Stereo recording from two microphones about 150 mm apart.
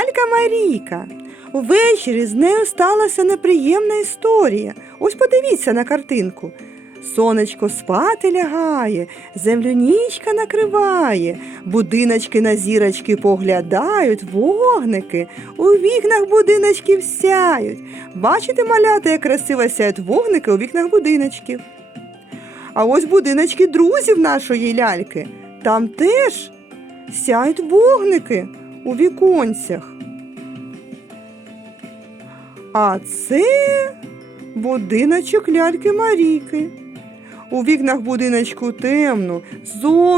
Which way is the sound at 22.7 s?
20° right (ahead or behind).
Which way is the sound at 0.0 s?
15° right (ahead or behind).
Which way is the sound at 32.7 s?
20° right (ahead or behind).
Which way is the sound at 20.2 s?
20° right (ahead or behind).